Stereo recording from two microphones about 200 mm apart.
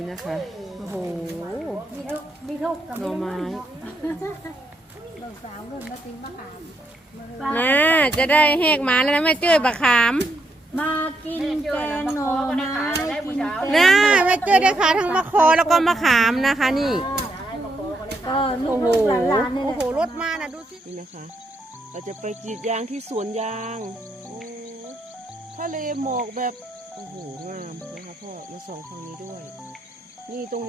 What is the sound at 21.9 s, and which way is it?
Speech, 35° right (ahead or behind).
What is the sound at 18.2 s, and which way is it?
Speech, 25° left (ahead or behind).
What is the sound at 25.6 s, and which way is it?
Speech, 45° right (ahead or behind).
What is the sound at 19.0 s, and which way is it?
Speech, 15° left (ahead or behind).